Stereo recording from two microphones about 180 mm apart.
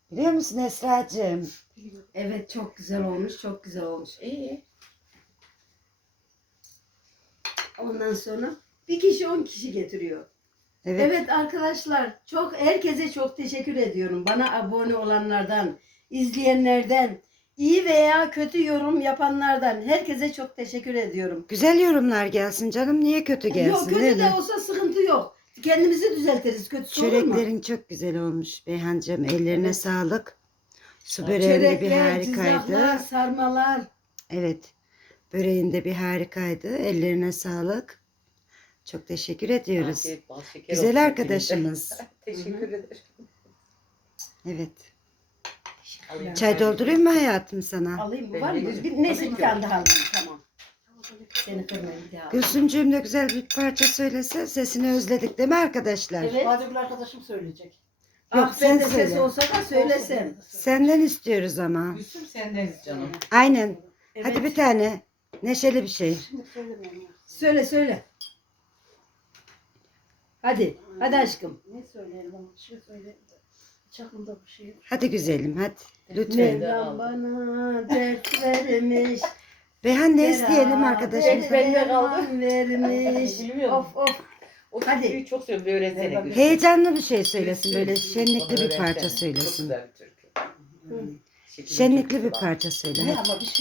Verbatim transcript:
Biliyor musun Esra'cığım? Evet, çok güzel olmuş, çok güzel olmuş. İyi. Ondan sonra bir kişi on kişi getiriyor. Evet. Evet arkadaşlar, çok herkese çok teşekkür ediyorum. Bana abone olanlardan, izleyenlerden, iyi veya kötü yorum yapanlardan herkese çok teşekkür ediyorum. Güzel yorumlar gelsin canım. Niye kötü gelsin? Yok, kötü de olsa sıkıntı yok. Kendimizi düzeltiriz. Kötüsü olur mu? Çöreklerin çok güzel olmuş Beyhancığım. Ellerine evet. sağlık. Su böreğinde bir harikaydı. Sarmalar. Evet. Böreğinde bir harikaydı. Ellerine sağlık. Çok teşekkür ediyoruz. Afiyet, bal, güzel arkadaşımız. Teşekkür ederim. Evet. Alayım. Çay doldurayım mı hayatım sana? Alayım mı? Var mı? Bir, neyse bir tane daha alayım. Tamam. Seni kırmayayım bir daha. Gülsümcüğüm de güzel bir parça söylese, sesini özledik değil mi arkadaşlar? Evet. Bazı bir arkadaşım söyleyecek. Yok ah, sen de söyle. Sesi olsa da söylesen. Senden istiyoruz ama. Gülsüm sendeniz canım. Aynen. Evet. Hadi bir tane neşeli bir şey. Söyle söyle. Hadi. Hadi aşkım. Ne söyleyelim? Bir şey söyleyelim. Çakımda bir şey. Hadi güzelim hadi. Lütfen. Mevlam bana dert vermiş. Beyhan ne isteyelim arkadaşım? Bende kaldı. Vermiş. Of of. O hadi. Çok seviyorum öğretmenim. Heyecanlı bir şey söylesin, böyle şenlikli bir parça söylesin. Şenlikli bir parça söyle.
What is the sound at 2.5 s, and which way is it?
Speech, 55° right (ahead or behind).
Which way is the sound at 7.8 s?
50° right (ahead or behind).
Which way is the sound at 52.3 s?
Centre (ahead or behind).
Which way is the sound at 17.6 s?
Centre (ahead or behind).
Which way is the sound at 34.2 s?
Centre (ahead or behind).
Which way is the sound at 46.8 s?
Centre (ahead or behind).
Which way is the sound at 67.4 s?
65° right (ahead or behind).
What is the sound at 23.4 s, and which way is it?
Speech, centre (ahead or behind).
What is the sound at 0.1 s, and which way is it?
Speech, 20° right (ahead or behind).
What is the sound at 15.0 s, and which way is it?
A man's voice, 55° right (ahead or behind).